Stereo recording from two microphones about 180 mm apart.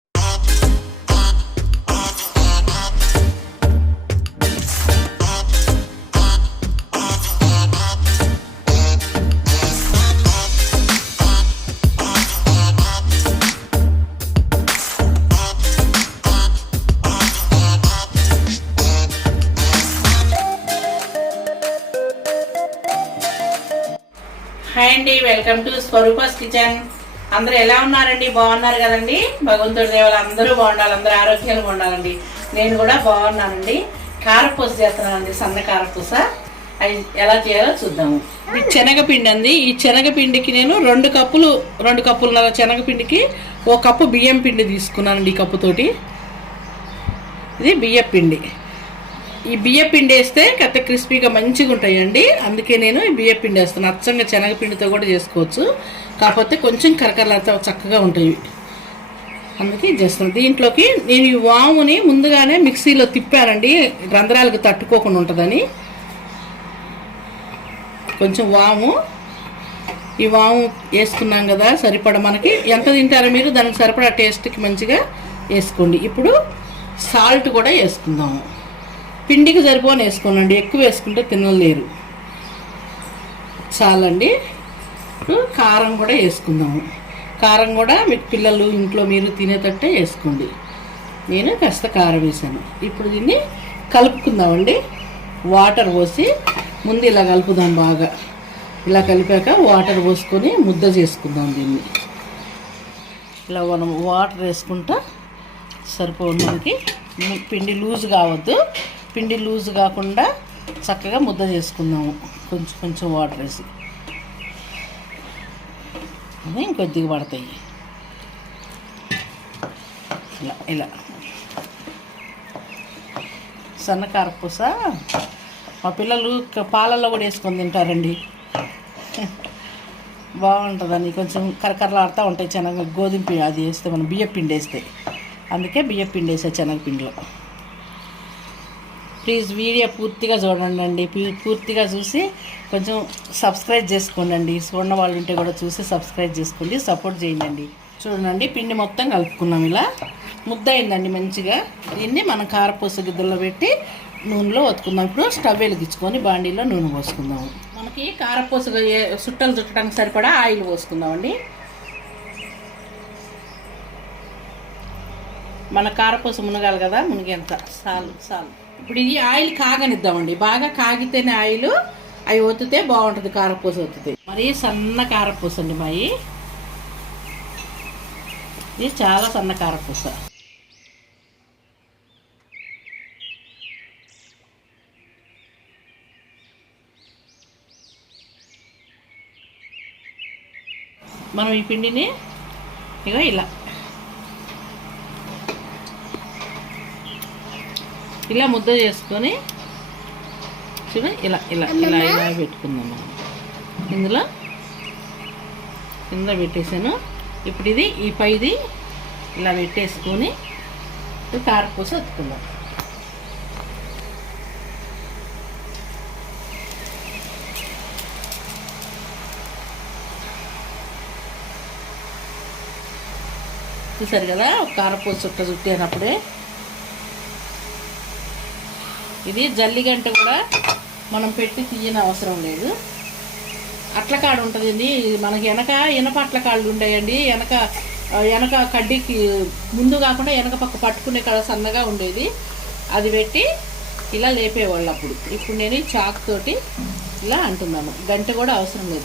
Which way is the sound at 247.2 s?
25° right (ahead or behind).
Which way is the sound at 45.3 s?
60° left (ahead or behind).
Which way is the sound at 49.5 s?
60° left (ahead or behind).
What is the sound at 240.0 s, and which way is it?
Speech, 30° right (ahead or behind).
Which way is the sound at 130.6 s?
40° left (ahead or behind).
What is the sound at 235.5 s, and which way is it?
Speech, 45° right (ahead or behind).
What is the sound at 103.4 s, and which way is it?
Speech, 35° left (ahead or behind).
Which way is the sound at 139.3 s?
35° left (ahead or behind).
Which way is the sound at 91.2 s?
60° left (ahead or behind).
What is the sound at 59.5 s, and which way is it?
Speech, 65° left (ahead or behind).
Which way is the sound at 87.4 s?
60° left (ahead or behind).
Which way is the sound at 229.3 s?
30° right (ahead or behind).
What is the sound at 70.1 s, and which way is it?
Speech, 60° left (ahead or behind).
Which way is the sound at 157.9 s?
45° right (ahead or behind).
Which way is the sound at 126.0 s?
40° left (ahead or behind).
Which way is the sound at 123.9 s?
40° left (ahead or behind).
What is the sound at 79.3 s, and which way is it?
Speech, 55° left (ahead or behind).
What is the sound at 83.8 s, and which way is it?
Speech, 60° left (ahead or behind).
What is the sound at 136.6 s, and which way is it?
Speech, 45° left (ahead or behind).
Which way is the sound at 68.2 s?
65° left (ahead or behind).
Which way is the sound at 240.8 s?
30° right (ahead or behind).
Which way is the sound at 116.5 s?
35° left (ahead or behind).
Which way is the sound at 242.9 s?
25° right (ahead or behind).